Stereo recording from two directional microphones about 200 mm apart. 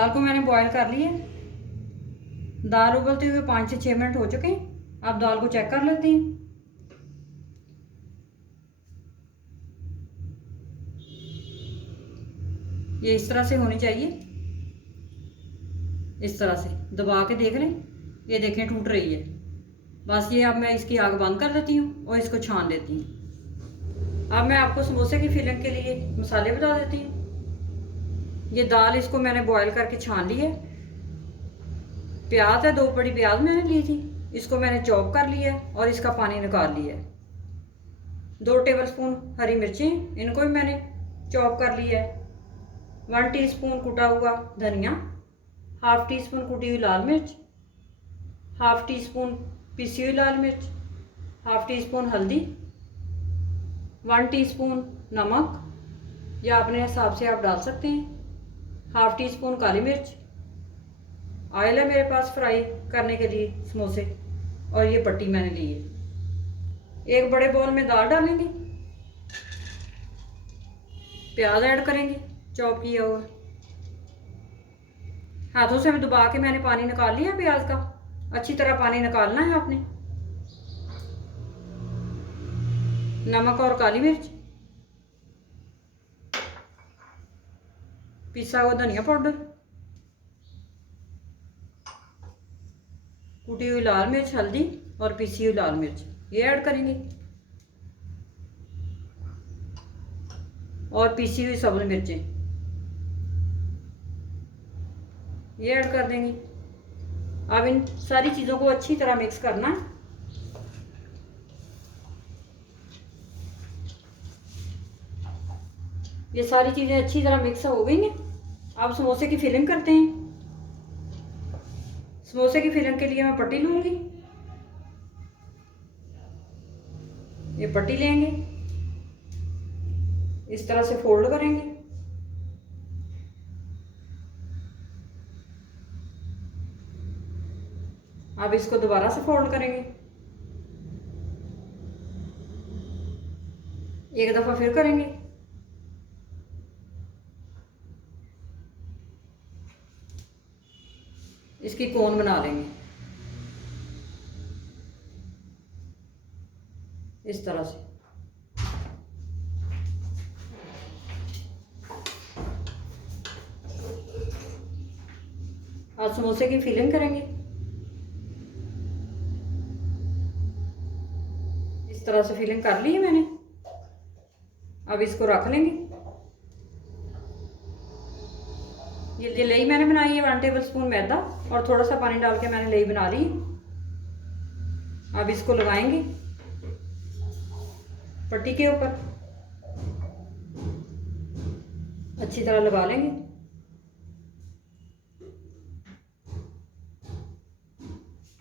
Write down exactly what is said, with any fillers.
दाल को मैंने बॉईल कर ली है। दाल उबलते हुए पाँच से छः मिनट हो चुके हैं। अब दाल को चेक कर लेते हैं। ये इस तरह से होनी चाहिए, इस तरह से दबा के देख लें। ये देखें टूट रही है। बस ये अब मैं इसकी आग बंद कर देती हूँ और इसको छान देती हूँ। अब मैं आपको समोसे की फिलिंग के लिए मसाले बता देती हूँ। ये दाल इसको मैंने बॉईल करके छान ली है। प्याज है, दो बड़ी प्याज मैंने ली थी, इसको मैंने चॉप कर लिया है और इसका पानी निकाल लिया है। दो टेबलस्पून हरी मिर्चें, इनको भी मैंने चॉप कर लिया है। वन टीस्पून कुटा हुआ धनिया, हाफ टी स्पून कुटी हुई लाल मिर्च, हाफ टी स्पून पिसी हुई लाल मिर्च, हाफ टी स्पून हल्दी, वन टीस्पून नमक या अपने हिसाब से आप डाल सकते हैं, हाफ टी स्पून काली मिर्च। ऑयल है मेरे पास फ्राई करने के लिए समोसे, और ये पट्टी मैंने ली है। एक बड़े बाउल में दाल डालेंगे, प्याज ऐड करेंगे चॉप किया हुआ। हाथों से दबा के मैंने पानी निकाल लिया प्याज का। अच्छी तरह पानी निकालना है आपने। नमक और काली मिर्च, पिसा हुआ धनिया पाउडर, कुटी हुई लाल मिर्च, हल्दी और पिसी हुई लाल मिर्च, ये ऐड करेंगे। और पिसी हुई सब्ज मिर्चें ये ऐड कर देंगे। अब इन सारी चीज़ों को अच्छी तरह मिक्स करना है। ये सारी चीज़ें अच्छी तरह मिक्स हो गई हैं। अब समोसे की फिलिंग करते हैं। समोसे की फिलिंग के लिए मैं पट्टी लूँगी। ये पट्टी लेंगे, इस तरह से फोल्ड करेंगे। अब इसको दोबारा से फोल्ड करेंगे, एक दफ़ा फिर करेंगे। इसकी कोन बना लेंगे इस तरह से। आज समोसे की फिलिंग करेंगे इस तरह से। फिलिंग कर ली है मैंने। अब इसको रख लेंगे। ये लई मैंने बनाई है वन टेबल स्पून मैदा और थोड़ा सा पानी डाल के मैंने लई बना ली। अब इसको लगाएंगे पट्टी के ऊपर, अच्छी तरह लगा लेंगे।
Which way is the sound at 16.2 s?
50° left (ahead or behind).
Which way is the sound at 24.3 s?
50° left (ahead or behind).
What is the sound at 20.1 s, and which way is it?
A woman's voice, 50° left (ahead or behind).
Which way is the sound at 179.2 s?
45° left (ahead or behind).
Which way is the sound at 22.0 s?
50° left (ahead or behind).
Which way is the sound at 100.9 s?
50° left (ahead or behind).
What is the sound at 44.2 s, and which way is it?
A woman's voice, 45° left (ahead or behind).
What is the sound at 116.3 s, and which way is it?
A woman's voice, 30° left (ahead or behind).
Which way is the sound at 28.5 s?
50° left (ahead or behind).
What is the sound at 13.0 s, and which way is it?
A woman's voice, 50° left (ahead or behind).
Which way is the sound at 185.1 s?
45° left (ahead or behind).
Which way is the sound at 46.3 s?
40° left (ahead or behind).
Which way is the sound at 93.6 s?
50° left (ahead or behind).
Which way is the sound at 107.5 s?
50° left (ahead or behind).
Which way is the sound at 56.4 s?
45° left (ahead or behind).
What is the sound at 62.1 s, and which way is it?
A woman's voice, 50° left (ahead or behind).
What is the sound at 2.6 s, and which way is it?
A woman's voice, 50° left (ahead or behind).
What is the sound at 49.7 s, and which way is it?
A woman's voice, 40° left (ahead or behind).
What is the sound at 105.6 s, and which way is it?
Speech, 50° left (ahead or behind).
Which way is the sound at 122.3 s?
50° left (ahead or behind).